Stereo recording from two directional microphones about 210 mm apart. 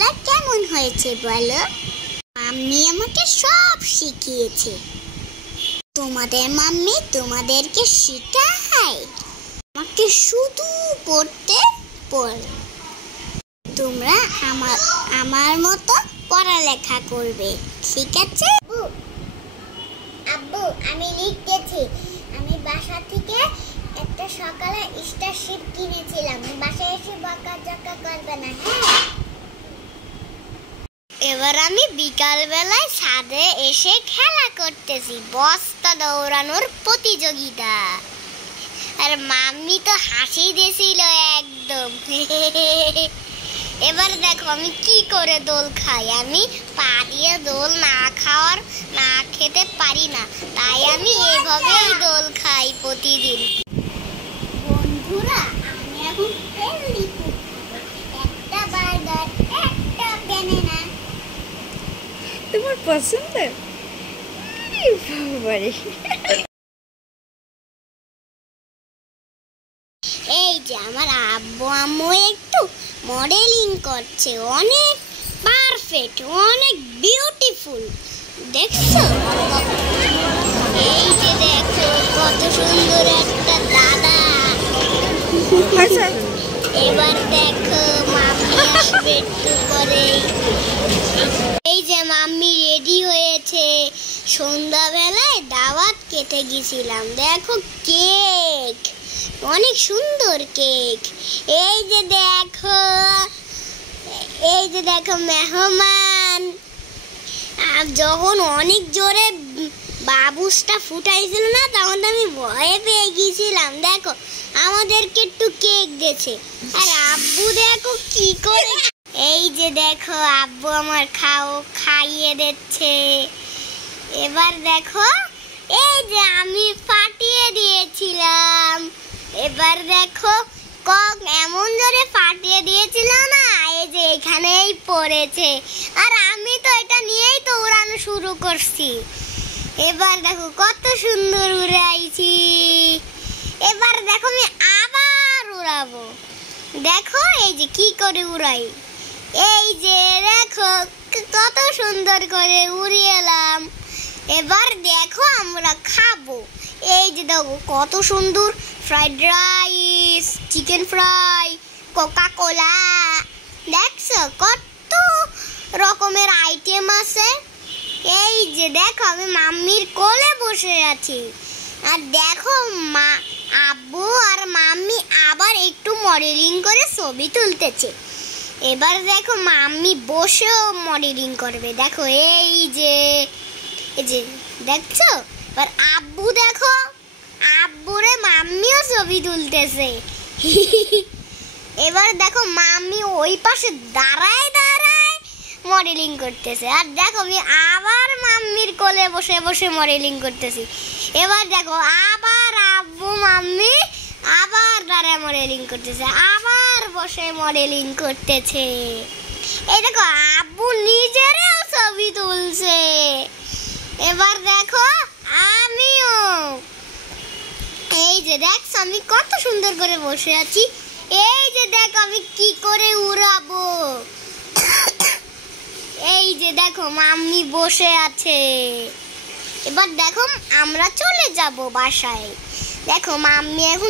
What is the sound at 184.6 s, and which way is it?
A child's voice, 15° right (ahead or behind).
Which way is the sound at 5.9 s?
25° right (ahead or behind).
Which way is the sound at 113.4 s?
15° right (ahead or behind).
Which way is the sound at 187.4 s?
15° right (ahead or behind).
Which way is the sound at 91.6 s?
20° right (ahead or behind).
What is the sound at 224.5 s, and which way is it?
Cough, 15° right (ahead or behind).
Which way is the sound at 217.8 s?
15° right (ahead or behind).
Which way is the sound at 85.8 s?
10° right (ahead or behind).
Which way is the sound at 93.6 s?
20° right (ahead or behind).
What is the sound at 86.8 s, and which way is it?
Speech, 20° right (ahead or behind).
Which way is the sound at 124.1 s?
10° right (ahead or behind).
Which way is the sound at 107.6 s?
20° right (ahead or behind).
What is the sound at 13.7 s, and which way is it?
A child's voice, 30° right (ahead or behind).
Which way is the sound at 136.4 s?
5° right (ahead or behind).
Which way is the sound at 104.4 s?
20° right (ahead or behind).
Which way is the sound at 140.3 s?
10° right (ahead or behind).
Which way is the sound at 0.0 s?
15° right (ahead or behind).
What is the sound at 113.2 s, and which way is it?
A child's voice, centre (ahead or behind).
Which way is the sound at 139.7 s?
15° right (ahead or behind).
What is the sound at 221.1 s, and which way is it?
Child singing, 15° right (ahead or behind).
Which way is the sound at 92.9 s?
20° right (ahead or behind).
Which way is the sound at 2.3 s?
20° right (ahead or behind).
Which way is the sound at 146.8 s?
10° right (ahead or behind).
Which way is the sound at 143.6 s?
10° right (ahead or behind).